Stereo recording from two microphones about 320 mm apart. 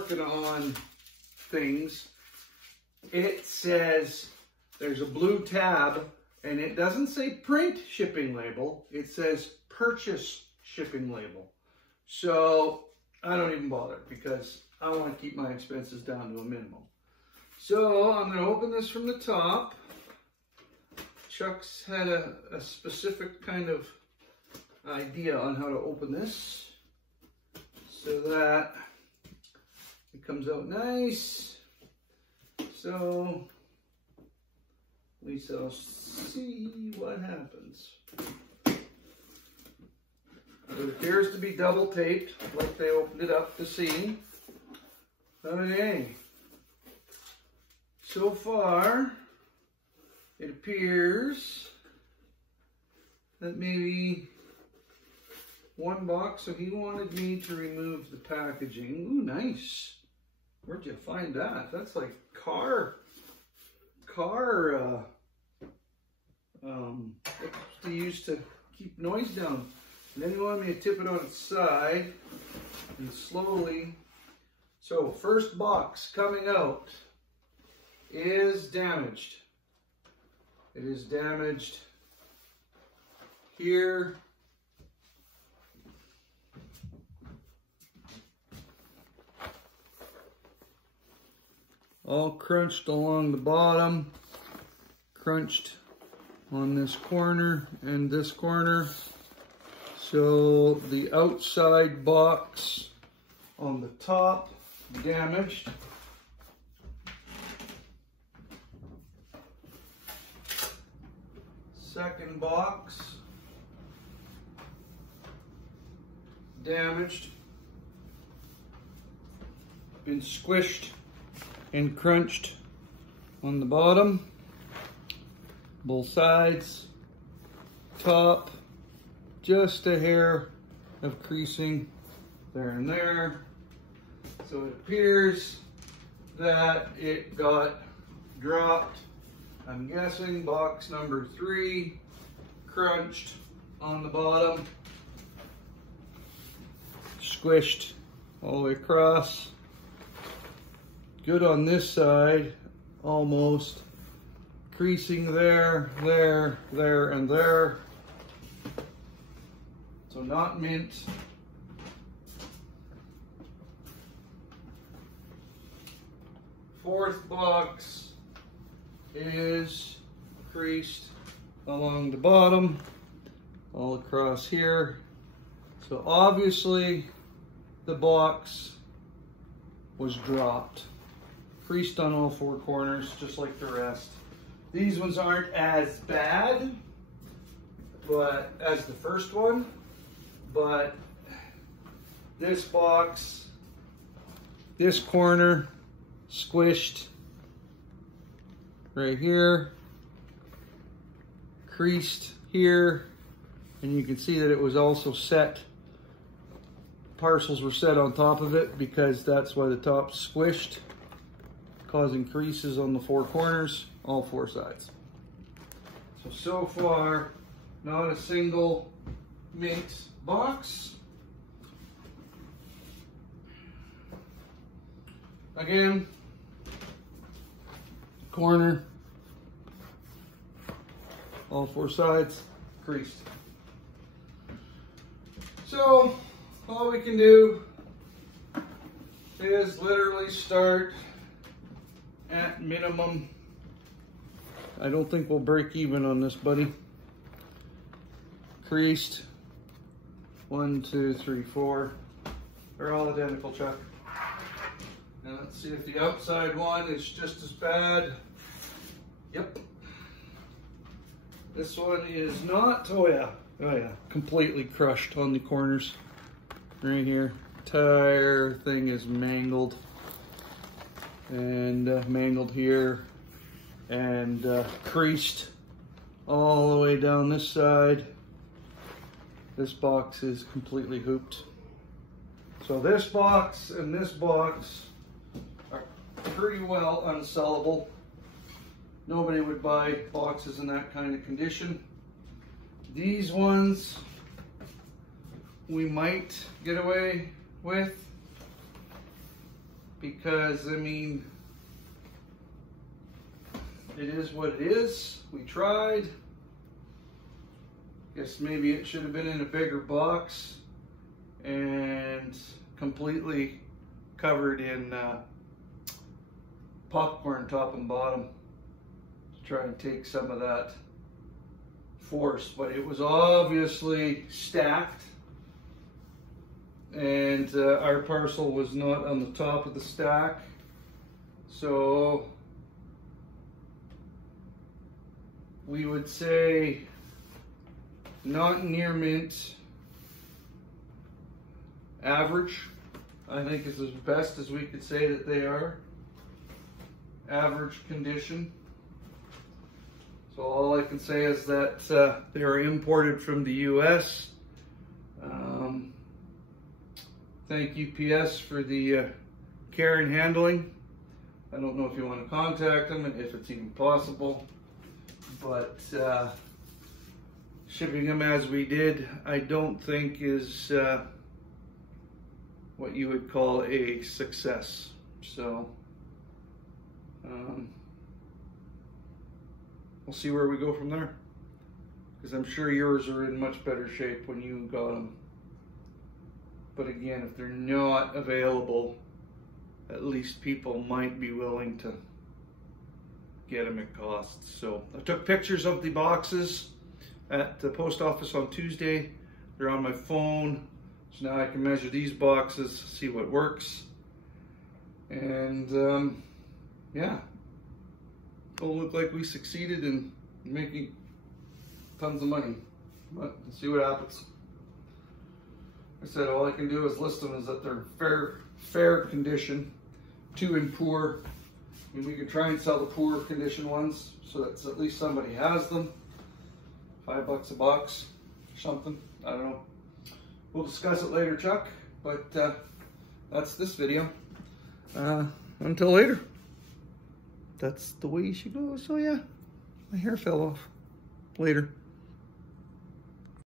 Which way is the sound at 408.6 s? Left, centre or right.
Centre.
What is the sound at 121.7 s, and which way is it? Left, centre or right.
Speech, left.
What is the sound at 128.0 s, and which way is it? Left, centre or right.
Speech, centre.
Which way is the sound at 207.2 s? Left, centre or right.
Centre.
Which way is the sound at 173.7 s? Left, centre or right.
Centre.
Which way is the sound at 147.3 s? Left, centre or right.
Centre.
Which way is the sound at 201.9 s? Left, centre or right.
Centre.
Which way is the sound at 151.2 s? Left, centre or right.
Centre.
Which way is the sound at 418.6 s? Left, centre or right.
Centre.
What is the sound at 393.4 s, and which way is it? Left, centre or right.
Speech, centre.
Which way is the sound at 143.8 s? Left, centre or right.
Centre.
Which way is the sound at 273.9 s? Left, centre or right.
Centre.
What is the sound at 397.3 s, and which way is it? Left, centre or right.
Speech, centre.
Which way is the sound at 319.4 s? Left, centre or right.
Centre.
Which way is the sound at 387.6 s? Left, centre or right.
Centre.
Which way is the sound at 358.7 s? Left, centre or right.
Centre.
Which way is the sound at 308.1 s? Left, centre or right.
Centre.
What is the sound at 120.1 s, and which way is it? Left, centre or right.
Speech, left.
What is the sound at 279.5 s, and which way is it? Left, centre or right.
Speech, centre.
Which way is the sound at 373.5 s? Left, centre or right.
Centre.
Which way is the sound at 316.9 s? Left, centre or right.
Centre.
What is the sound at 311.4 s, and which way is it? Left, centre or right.
A man's voice, centre.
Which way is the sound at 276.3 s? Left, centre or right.
Centre.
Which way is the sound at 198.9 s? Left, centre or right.
Centre.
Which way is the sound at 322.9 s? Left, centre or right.
Centre.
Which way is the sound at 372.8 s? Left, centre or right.
Centre.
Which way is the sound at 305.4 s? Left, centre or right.
Centre.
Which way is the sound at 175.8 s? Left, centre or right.
Centre.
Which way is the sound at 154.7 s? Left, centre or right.
Centre.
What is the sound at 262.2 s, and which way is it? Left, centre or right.
Speech, left.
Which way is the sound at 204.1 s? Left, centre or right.
Centre.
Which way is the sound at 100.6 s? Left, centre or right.
Centre.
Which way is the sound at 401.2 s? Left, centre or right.
Centre.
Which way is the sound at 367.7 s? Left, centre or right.
Centre.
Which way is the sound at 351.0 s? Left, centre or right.
Centre.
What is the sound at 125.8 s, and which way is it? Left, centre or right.
Speech, centre.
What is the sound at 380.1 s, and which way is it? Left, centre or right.
Speech, centre.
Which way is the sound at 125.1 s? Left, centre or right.
Centre.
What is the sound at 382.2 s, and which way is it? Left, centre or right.
Speech, centre.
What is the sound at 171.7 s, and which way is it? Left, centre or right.
Speech, left.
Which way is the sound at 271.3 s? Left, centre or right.
Centre.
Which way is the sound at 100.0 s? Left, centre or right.
Centre.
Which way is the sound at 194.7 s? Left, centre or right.
Centre.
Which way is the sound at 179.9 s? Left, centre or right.
Centre.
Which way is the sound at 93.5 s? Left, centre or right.
Centre.